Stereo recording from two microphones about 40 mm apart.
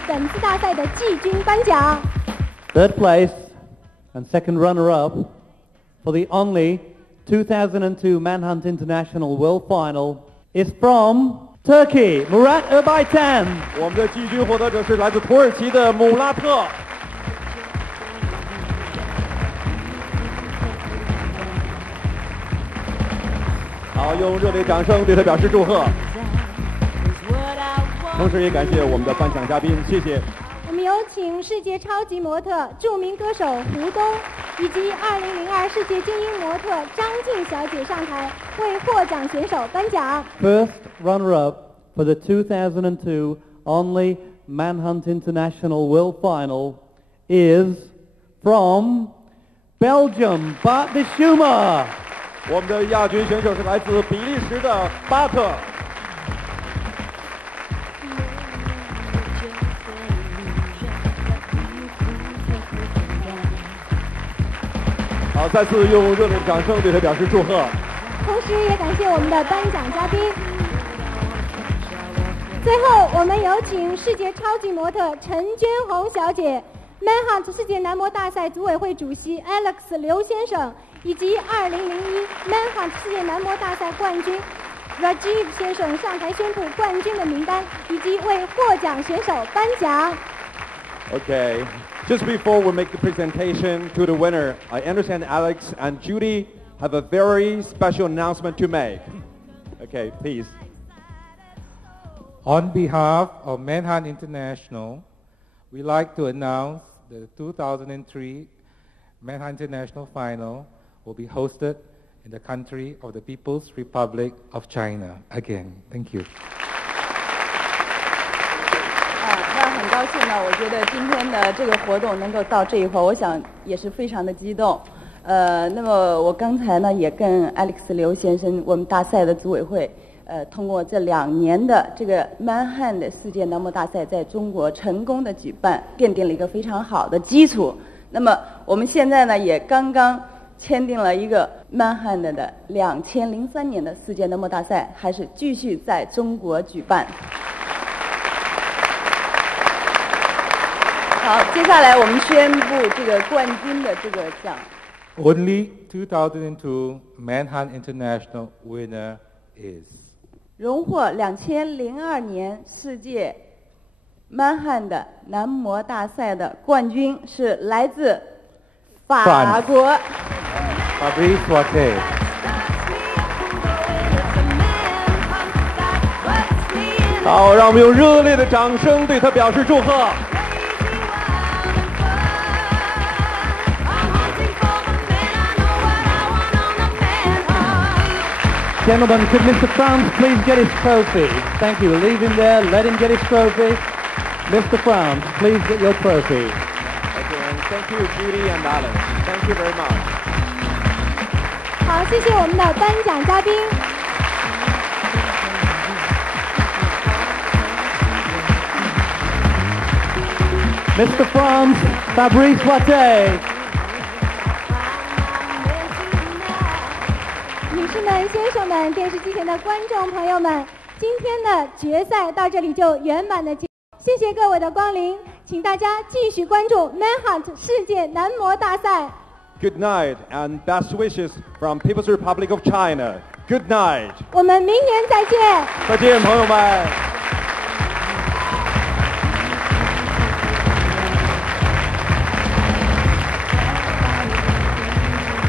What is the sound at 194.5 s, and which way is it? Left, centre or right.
Speech, right.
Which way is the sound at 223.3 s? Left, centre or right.
Right.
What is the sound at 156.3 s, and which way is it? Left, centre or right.
A man's voice, right.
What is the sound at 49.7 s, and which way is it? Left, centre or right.
Speech, right.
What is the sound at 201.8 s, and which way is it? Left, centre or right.
Speech, right.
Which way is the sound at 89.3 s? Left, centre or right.
Right.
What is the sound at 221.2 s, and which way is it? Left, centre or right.
A woman's voice, right.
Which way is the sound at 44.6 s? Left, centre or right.
Right.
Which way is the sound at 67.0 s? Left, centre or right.
Right.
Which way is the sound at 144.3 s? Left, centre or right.
Right.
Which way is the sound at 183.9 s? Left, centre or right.
Right.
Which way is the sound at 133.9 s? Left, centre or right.
Right.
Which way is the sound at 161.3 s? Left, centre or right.
Right.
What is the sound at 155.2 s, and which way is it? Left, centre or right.
A woman's voice, right.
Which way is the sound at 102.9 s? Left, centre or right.
Right.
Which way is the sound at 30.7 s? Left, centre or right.
Right.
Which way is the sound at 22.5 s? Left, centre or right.
Right.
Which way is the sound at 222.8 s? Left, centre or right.
Centre.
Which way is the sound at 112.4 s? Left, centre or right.
Right.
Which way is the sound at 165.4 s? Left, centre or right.
Centre.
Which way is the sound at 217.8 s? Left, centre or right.
Right.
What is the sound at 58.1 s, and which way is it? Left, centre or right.
Music, right.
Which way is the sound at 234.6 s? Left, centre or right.
Right.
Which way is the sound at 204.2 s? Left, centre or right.
Right.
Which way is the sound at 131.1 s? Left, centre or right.
Centre.